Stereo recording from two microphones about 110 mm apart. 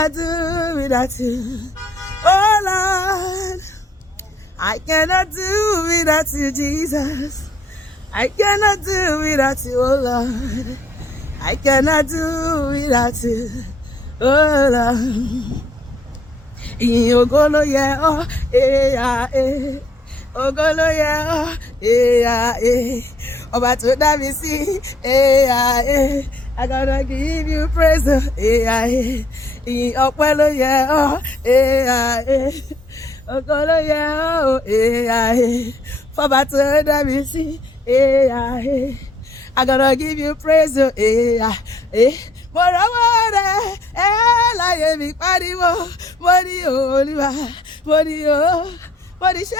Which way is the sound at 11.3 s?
35° left (ahead or behind).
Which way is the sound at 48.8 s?
30° left (ahead or behind).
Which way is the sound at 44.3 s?
20° left (ahead or behind).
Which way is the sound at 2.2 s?
20° left (ahead or behind).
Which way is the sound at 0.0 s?
35° left (ahead or behind).